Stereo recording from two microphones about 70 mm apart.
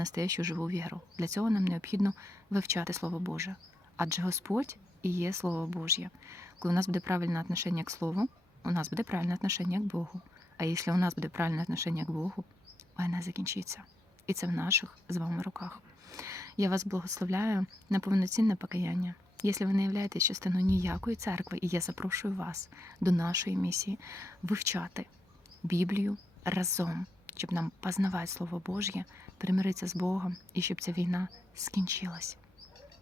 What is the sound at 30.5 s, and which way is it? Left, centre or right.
Speech, right.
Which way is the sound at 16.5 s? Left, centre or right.
Right.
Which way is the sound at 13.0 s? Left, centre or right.
Right.